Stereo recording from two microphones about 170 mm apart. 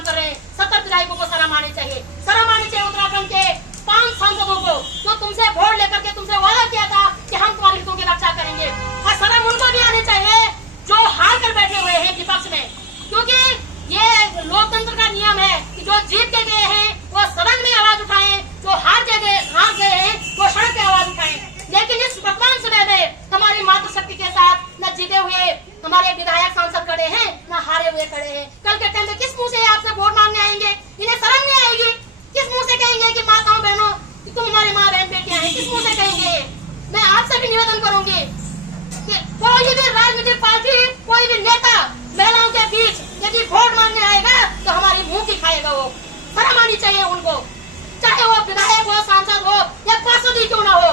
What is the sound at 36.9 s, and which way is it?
Speech, 15° left (ahead or behind).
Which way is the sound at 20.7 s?
15° left (ahead or behind).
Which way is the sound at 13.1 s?
10° left (ahead or behind).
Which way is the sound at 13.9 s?
10° left (ahead or behind).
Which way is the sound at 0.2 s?
15° left (ahead or behind).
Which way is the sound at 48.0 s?
15° left (ahead or behind).